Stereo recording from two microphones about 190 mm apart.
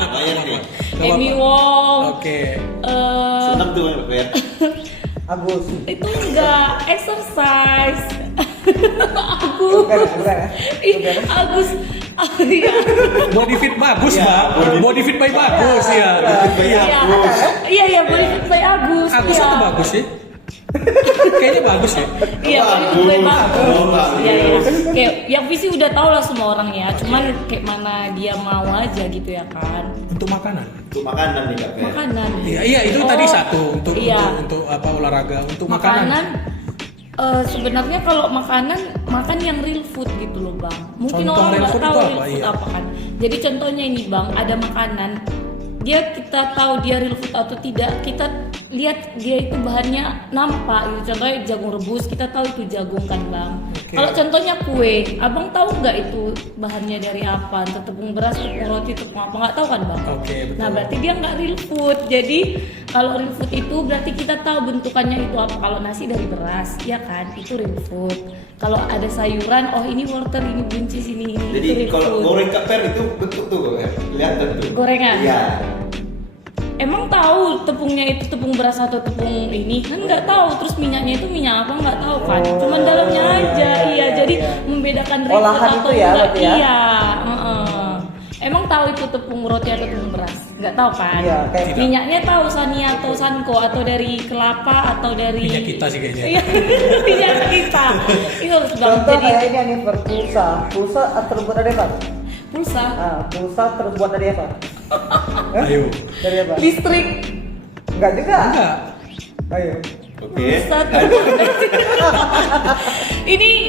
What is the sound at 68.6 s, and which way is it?
A woman's voice, 35° left (ahead or behind).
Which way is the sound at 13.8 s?
60° left (ahead or behind).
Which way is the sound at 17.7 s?
30° left (ahead or behind).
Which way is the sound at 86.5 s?
30° left (ahead or behind).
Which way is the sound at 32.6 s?
55° left (ahead or behind).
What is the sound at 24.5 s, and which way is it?
A woman's voice, 30° left (ahead or behind).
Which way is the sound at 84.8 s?
30° left (ahead or behind).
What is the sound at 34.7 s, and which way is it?
Speech, 60° left (ahead or behind).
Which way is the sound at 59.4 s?
35° left (ahead or behind).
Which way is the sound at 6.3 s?
30° left (ahead or behind).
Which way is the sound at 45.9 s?
30° left (ahead or behind).